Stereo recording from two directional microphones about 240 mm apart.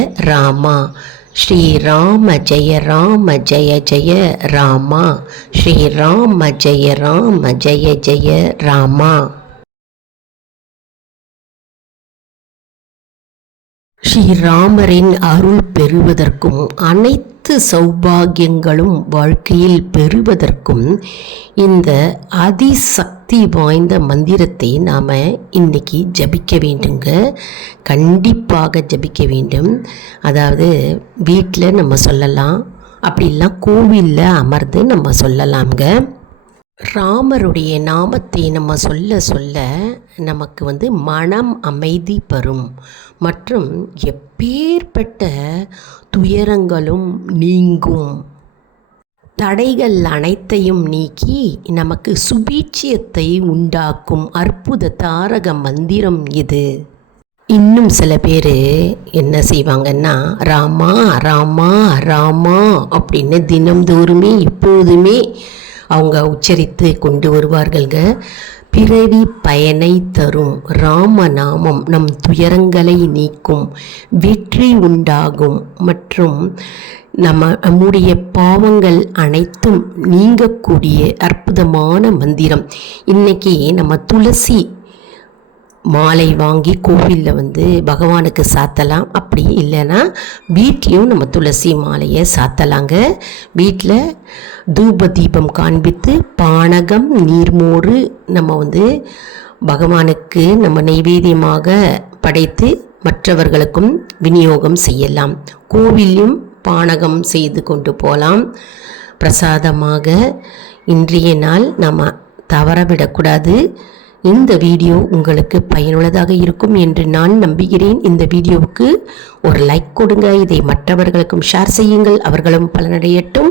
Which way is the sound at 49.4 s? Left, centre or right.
Right.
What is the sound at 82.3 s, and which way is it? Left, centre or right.
A woman's voice, right.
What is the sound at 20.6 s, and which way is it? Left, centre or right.
A woman's voice, right.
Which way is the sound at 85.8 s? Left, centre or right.
Right.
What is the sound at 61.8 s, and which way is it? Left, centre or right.
Speech, right.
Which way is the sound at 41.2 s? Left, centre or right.
Right.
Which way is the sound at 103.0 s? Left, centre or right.
Right.